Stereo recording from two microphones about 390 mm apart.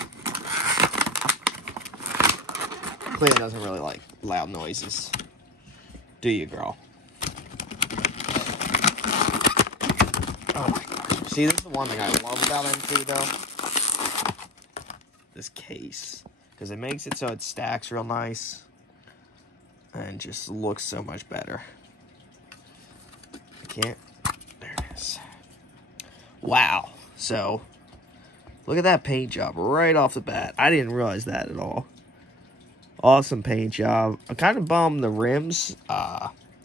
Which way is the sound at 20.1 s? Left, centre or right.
Centre.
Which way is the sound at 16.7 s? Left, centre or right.
Centre.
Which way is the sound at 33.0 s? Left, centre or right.
Centre.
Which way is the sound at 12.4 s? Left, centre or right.
Centre.